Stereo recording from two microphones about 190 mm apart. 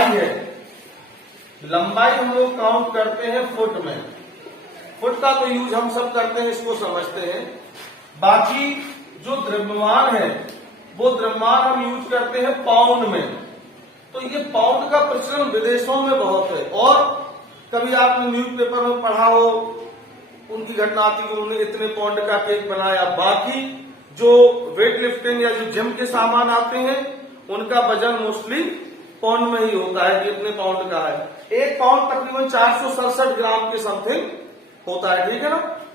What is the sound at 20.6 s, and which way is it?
A man's voice, 20° right (ahead or behind).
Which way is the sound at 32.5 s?
15° right (ahead or behind).